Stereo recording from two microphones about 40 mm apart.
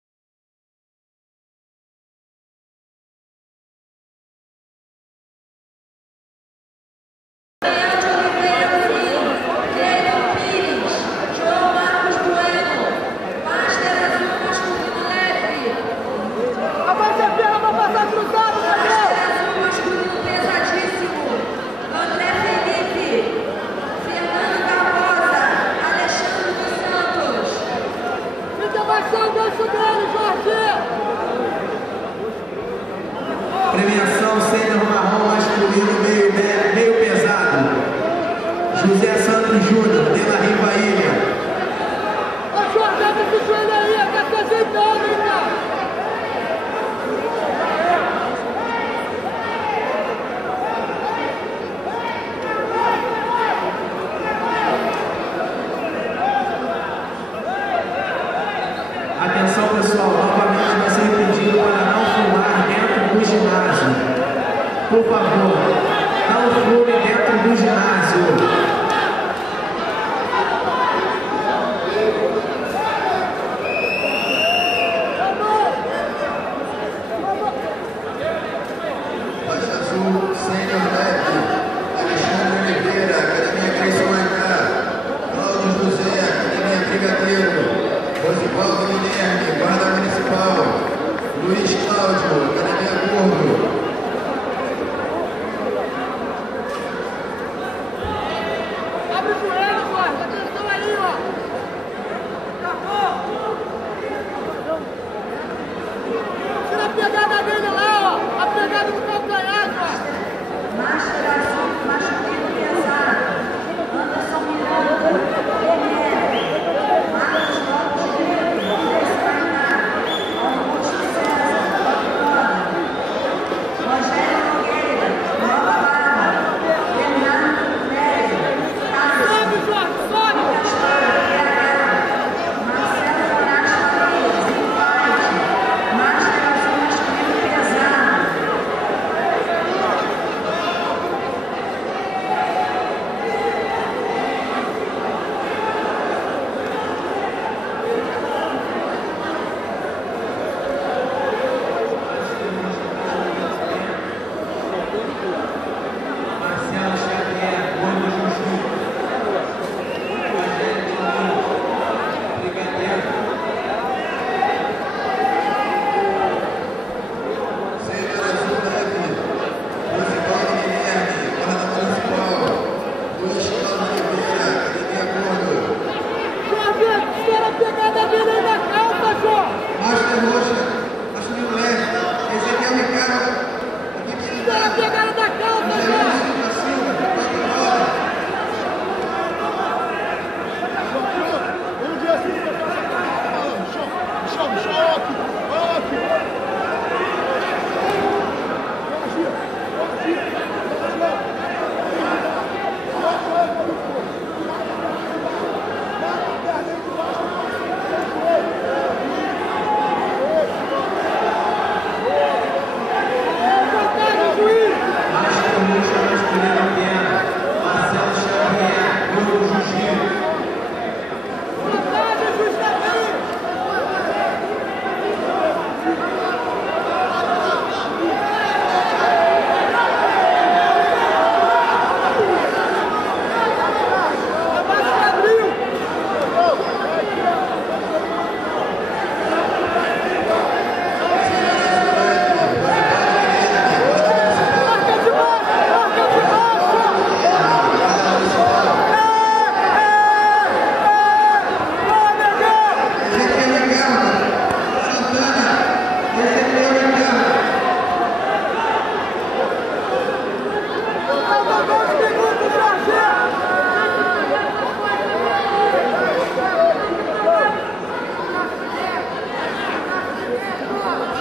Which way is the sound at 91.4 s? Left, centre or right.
Right.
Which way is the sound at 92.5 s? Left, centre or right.
Right.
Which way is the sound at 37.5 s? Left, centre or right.
Centre.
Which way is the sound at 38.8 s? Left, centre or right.
Right.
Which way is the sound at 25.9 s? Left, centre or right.
Right.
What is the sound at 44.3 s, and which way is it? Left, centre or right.
Chatter, left.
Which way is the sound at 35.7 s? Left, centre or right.
Right.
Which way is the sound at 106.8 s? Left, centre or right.
Left.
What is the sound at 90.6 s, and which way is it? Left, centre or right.
Run, centre.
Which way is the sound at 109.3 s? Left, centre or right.
Left.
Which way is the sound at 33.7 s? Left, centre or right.
Right.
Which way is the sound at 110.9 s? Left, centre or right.
Right.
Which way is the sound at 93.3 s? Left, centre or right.
Centre.